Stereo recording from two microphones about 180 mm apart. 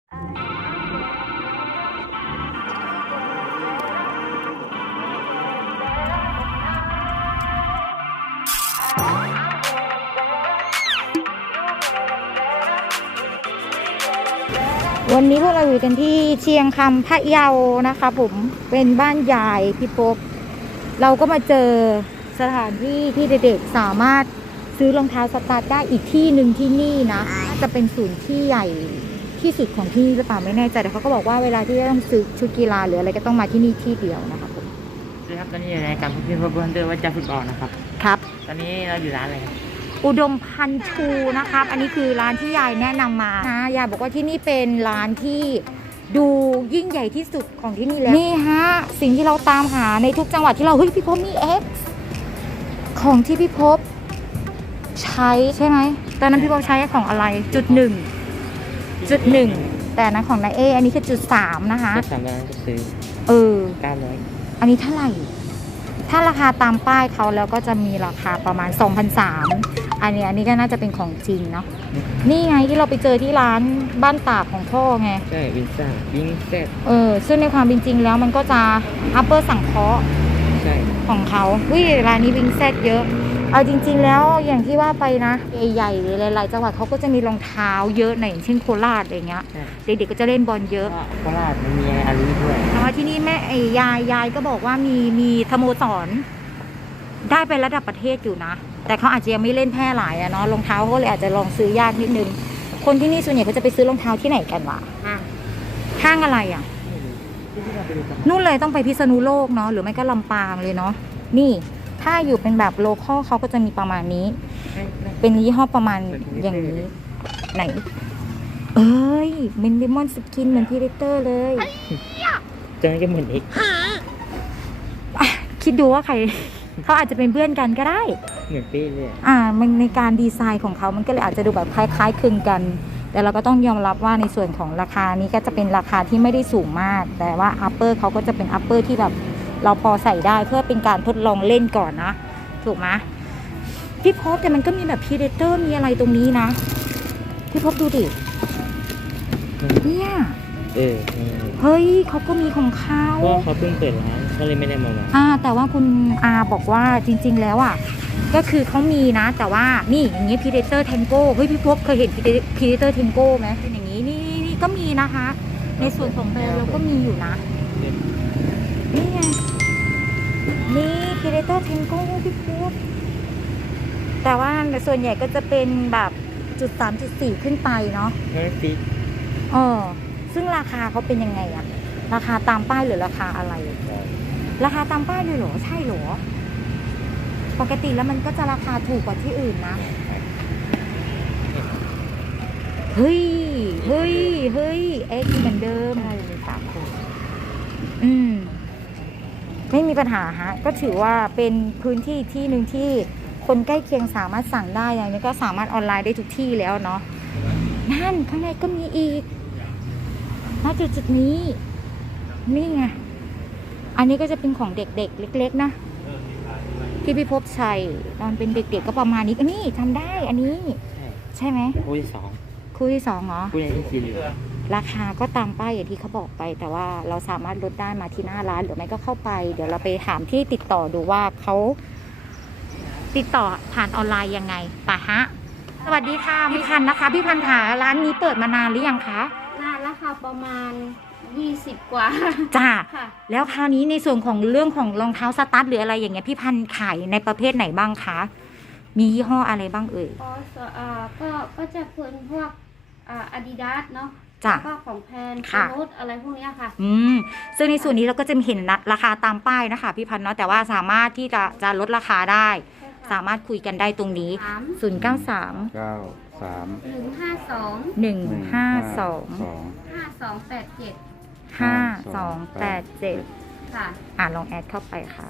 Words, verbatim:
วันนี้พวกเราอยู่กันที่เชียงคำพะเยานะคะผมเป็นบ้านยายพี่พบเราก็มาเจอสถานที่ที่เด็กๆสามารถซื้อรองเท้าสตาร์ทได้อีกที่หนึ่งที่นี่นะจะเป็นศูนย์ที่ใหญ่ที่สุดของที่นี่หรือเปล่าไม่แน่ใจแต่เขาก็บอกว่าเวลาที่ต้องซื้อชุดกีฬาหรืออะไรก็ต้องมาที่นี่ที่เดียวนะคะผมสวัสดีครับตอนนี้อยู่ในการพูดคุยกับเพื่อนเดิมว่าจะฟุตบอลนะครับครับตอนนี้เราอยู่ร้านอะไรอุดมพันชูนะครับอันนี้คือร้านที่ยายแนะนำมานะยายบอกว่าที่นี่เป็นร้านที่ดูยิ่งใหญ่ที่สุดของที่นี่แล้วนี่ฮะสิ่งที่เราตามหาในทุกจังหวัดที่เราเฮ้ยพี่พบมีเอ็กซ์ของที่พี่พบใช้ใช่ไหมตอนนั้นพี่พบใช้ของอะไรจุดหนึ่งจุดหนึ่งแต่นั้นของนายเออันนี้คือจุดสามนะคะจุดสามนั้นจะซื้อเออเก้าร้อยอันนี้เท่าไหร่ถ้าราคาตามป้ายเขาแล้วก็จะมีราคาประมาณ สองพันสามร้อย อันนี้อันนี้ก็น่าจะเป็นของจริงเนาะนี่ไงที่เราไปเจอที่ร้านบ้านตากของพ่อไงใช่วินซ่าวินเซตเออซึ่งในความเป็นจริงแล้วมันก็จะอัปเปอร์สังเคราะห์ใช่ของเขาวิร้านนี้วินเซตเยอะเอาจริงๆแล้วอย่างที่ว่าไปนะใหญ่ๆหลายๆจังหวัดเขาก็จะมีรองเท้าเยอะหน่อยอย่างเช่นโคราชอะไรเงี้ยเด็กๆก็จะเล่นบอลเยอะโคราชมันมีอาลีด้วยแต่ว่าที่นี่แม่ไอ้ยายยายก็บอกว่ามีมีสโมสรได้ไประดับประเทศอยู่นะแต่เขาอาจจะยังไม่เล่นแพร่หลายอะเนาะรองเท้าเขาเลยอาจจะลองซื้อยากนิดนึงคนที่นี่ส่วนใหญ่เขาจะไปซื้อรองเท้าที่ไหนกันวะห้างห้างอะไรอะนู่นเลยต้องไปพิษณุโลกเนาะหรือไม่ก็ลำปางเลยเนาะนี่ถ้าอยู่เป็นแบบโลคอลเขาก็จะมีประมาณนี้เป็นยี่ห้อประมาณอย่างนี้ไหนเอ้ยเป็นเลมอนสกินเหมือนพีเรเตอร์เลยจะจะเหมือนอีกคิดดูว่าใครเขาอาจจะเป็นเพื่อนกันก็ได้เหมือนปี้เลยอ่ามันในการดีไซน์ของเขามันก็เลยอาจจะดูแบบคล้ายๆคลึงกันแต่เราก็ต้องยอมรับว่าในส่วนของราคานี้ก็จะเป็นราคาที่ไม่ได้สูงมากแต่ว่าอัปเปอร์เขาก็จะเป็นอัปเปอร์ที่แบบเราพอใส่ได้เพื่อเป็นการทดลองเล่นก่อนนะถูกไหมพี่พบแต่มันก็มีแบบพีเดเตอร์มีอะไรตรงนี้นะพี่พบดูดิเนี่ยเออเฮ้ยเขาก็มีของเขาเพราะเขาเพิ่งเปิดร้านก็เลยไม่ได้มาอ่าแต่ว่าคุณอาบอกว่าจริงๆแล้วอ่ะก็คือเขามีนะแต่ว่านี่อย่างเงี้ยพีเดเตอร์เทนโก้เฮ้ยพี่พบเคยเห็นพีเดเตอร์เทนโก้ไหมเป็นอย่างนี้นี่นี่ก็มีนะคะในส่วนของแบรนด์เราก็มีอยู่นะนี่ไงนี่พีเดเตอร์เทนโก้พี่พบแต่ว่าส่วนใหญ่ก็จะเป็นแบบจุดสามจุดสี่ขึ้นไปเนาะเฮ้ยปีเออซึ่งราคาเขาเป็นยังไงอะราคาตามป้ายหรือราคาอะไรราคาตามป้ายเลยเหรอใช่เหรอปกติแล้วมันก็จะราคาถูกกว่าที่อื่นนะเฮ้ยเฮ้ยเฮ้ยเอ็กซ์เหมือนเดิมใช่มีสามคนอืมไม่มีปัญหาฮะก็ถือว่าเป็นพื้นที่ที่หนึ่งที่คนใกล้เคียงสามารถสั่งได้อย่างนี้ก็สามารถออนไลน์ได้ทุกที่แล้วเนาะนั่นข้างในก็มีอีกณจุดจุดนี้นี่ไงอันนี้ก็จะเป็นของเด็กๆเล็กๆนะที่พี่พบใช้ตอนเป็นเด็กๆก็ประมาณนี้นี่ทำได้อันนี้ใช่ไหมคู่ที่สองคู่ที่สองเหรอคู่ที่สี่เหลือราคาก็ตามป้ายอย่างที่เขาบอกไปแต่ว่าเราสามารถลดได้มาที่หน้าร้านหรือไม่ก็เข้าไปเดี๋ยวเราไปถามที่ติดต่อดูว่าเขาติดต่อผ่านออนไลน์ยังไงป่ะฮะสวัสดีค่ะพี่พันธ์นะคะพี่พันธ์ค่ะร้านนี้เปิดมานานหรือยังคะนานแล้วค่ะประมาณยี่สิบกว่าจ้าแล้วคราวนี้ในส่วนของเรื่องของรองเท้าสตั๊ดหรืออะไรอย่างเงี้ยพี่พันธ์ขายในประเภทไหนบ้างคะมียี่ห้ออะไรบ้างเอ่ยอ๋อก็ก็จะเป็นพวกอาดิดาสเนาะแล้วก็ของแพนโน้ตอะไรพวกนี้ค่ะอืมซึ่งในส่วนนี้เราก็จะเห็นราคาตามป้ายนะคะพี่พันธ์เนาะแต่ว่าสามารถที่จะจะลดราคาได้สามารถคุยกันได้ตรงนี้ศูนย์เก้าสามเก้าสามหนึ่งห้าสองหนึ่งห้าสองห้าสองแปดเจ็ดห้าสองแปดเจ็ดค่ะอ่าลองแอดเข้าไปค่ะ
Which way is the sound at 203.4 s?
5° right (ahead or behind).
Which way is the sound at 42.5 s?
15° right (ahead or behind).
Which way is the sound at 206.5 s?
5° right (ahead or behind).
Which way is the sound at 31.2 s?
20° left (ahead or behind).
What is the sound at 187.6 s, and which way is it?
A woman's voice, 10° right (ahead or behind).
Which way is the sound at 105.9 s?
Centre (ahead or behind).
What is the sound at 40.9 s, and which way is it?
Speech, centre (ahead or behind).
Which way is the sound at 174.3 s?
Centre (ahead or behind).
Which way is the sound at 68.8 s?
Centre (ahead or behind).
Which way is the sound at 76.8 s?
Centre (ahead or behind).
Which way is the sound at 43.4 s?
10° left (ahead or behind).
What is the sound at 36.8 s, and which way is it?
Speech, 5° right (ahead or behind).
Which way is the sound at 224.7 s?
10° left (ahead or behind).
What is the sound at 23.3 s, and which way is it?
Speech, 5° right (ahead or behind).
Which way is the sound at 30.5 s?
5° right (ahead or behind).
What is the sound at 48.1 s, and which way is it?
A child's voice, centre (ahead or behind).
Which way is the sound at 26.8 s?
Centre (ahead or behind).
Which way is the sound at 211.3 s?
Centre (ahead or behind).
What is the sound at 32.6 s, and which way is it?
Speech, 5° right (ahead or behind).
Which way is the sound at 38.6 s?
5° left (ahead or behind).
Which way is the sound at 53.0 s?
Centre (ahead or behind).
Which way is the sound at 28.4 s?
15° right (ahead or behind).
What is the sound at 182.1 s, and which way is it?
Speech, centre (ahead or behind).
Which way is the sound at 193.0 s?
5° right (ahead or behind).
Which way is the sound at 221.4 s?
5° right (ahead or behind).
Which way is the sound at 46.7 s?
5° left (ahead or behind).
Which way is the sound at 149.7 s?
Centre (ahead or behind).